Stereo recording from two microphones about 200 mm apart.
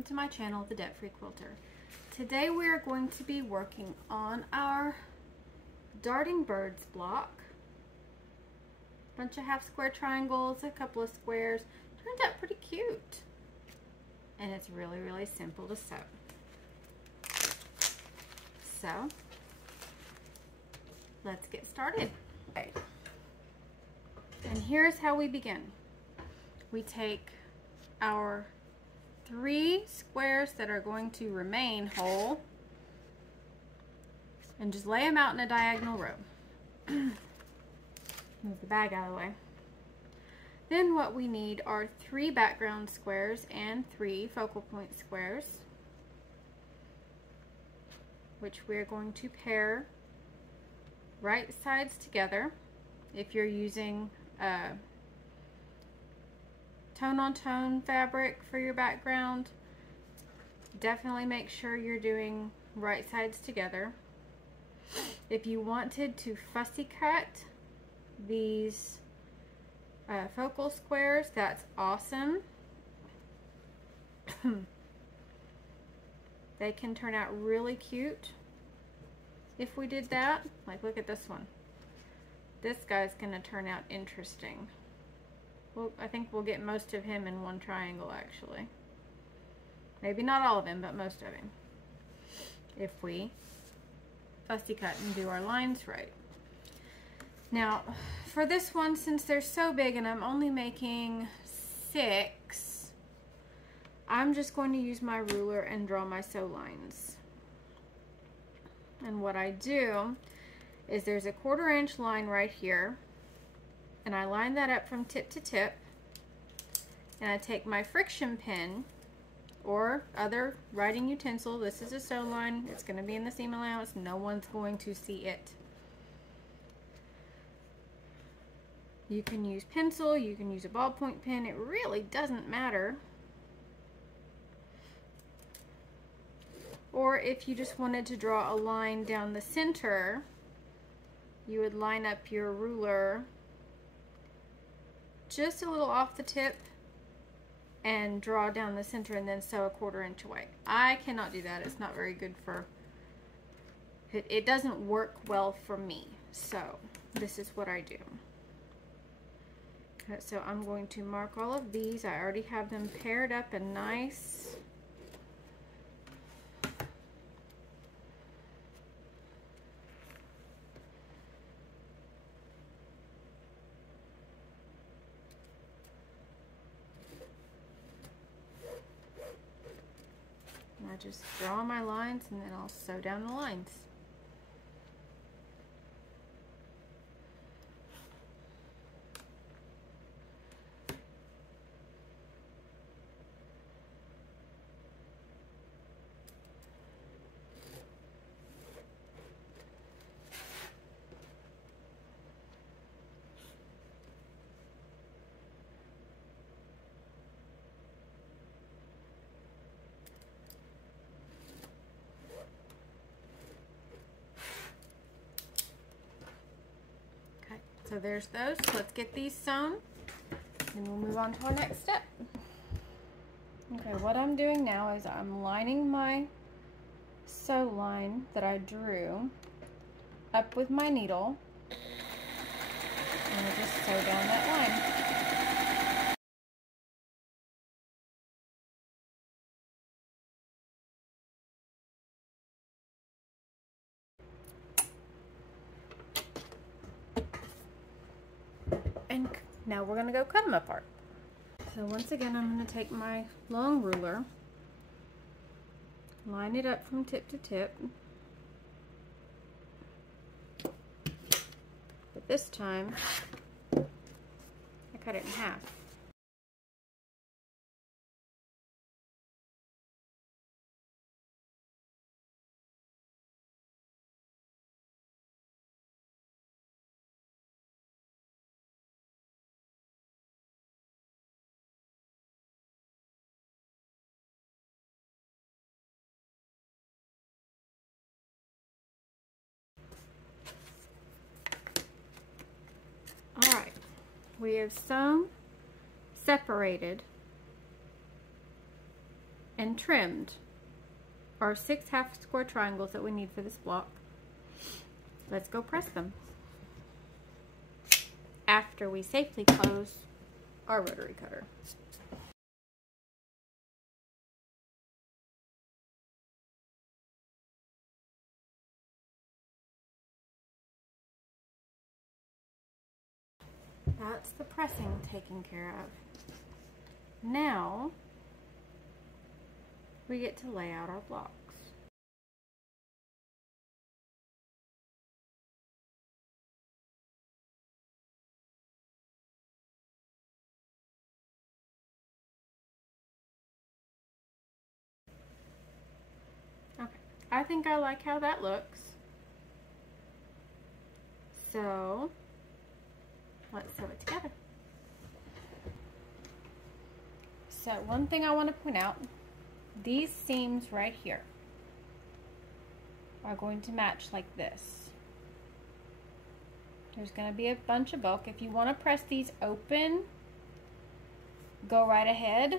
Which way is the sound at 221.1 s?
15° left (ahead or behind).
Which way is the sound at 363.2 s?
35° right (ahead or behind).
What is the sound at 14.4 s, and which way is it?
A woman's voice, 5° right (ahead or behind).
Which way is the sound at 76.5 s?
5° right (ahead or behind).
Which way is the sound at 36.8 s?
5° right (ahead or behind).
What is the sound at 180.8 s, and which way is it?
Speech, centre (ahead or behind).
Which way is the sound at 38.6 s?
10° right (ahead or behind).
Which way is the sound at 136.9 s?
Centre (ahead or behind).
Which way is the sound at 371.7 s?
30° right (ahead or behind).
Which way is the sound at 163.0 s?
Centre (ahead or behind).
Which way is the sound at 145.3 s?
Centre (ahead or behind).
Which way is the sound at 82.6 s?
5° right (ahead or behind).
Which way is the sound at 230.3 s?
15° right (ahead or behind).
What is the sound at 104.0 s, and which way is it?
A woman's voice, centre (ahead or behind).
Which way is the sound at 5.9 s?
5° right (ahead or behind).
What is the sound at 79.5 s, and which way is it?
Speech, 5° right (ahead or behind).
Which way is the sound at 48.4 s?
5° right (ahead or behind).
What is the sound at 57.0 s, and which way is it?
A woman's voice, 5° right (ahead or behind).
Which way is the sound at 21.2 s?
10° right (ahead or behind).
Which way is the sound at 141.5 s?
Centre (ahead or behind).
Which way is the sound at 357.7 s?
20° right (ahead or behind).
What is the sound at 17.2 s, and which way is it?
Crumpling, centre (ahead or behind).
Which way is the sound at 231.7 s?
55° right (ahead or behind).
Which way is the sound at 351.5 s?
5° right (ahead or behind).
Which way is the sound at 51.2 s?
5° right (ahead or behind).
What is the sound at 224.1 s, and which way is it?
Speech, 15° right (ahead or behind).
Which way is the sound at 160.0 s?
Centre (ahead or behind).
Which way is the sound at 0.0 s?
5° right (ahead or behind).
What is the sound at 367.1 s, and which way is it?
Speech, 30° right (ahead or behind).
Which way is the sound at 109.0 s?
Centre (ahead or behind).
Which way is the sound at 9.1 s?
5° right (ahead or behind).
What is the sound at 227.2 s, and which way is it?
Speech, 15° right (ahead or behind).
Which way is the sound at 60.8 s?
5° right (ahead or behind).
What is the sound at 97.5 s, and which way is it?
A woman's voice, centre (ahead or behind).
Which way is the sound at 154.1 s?
Centre (ahead or behind).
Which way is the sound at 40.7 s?
5° right (ahead or behind).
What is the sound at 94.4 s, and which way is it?
Speech, 5° right (ahead or behind).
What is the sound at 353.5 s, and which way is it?
A woman's voice, 10° right (ahead or behind).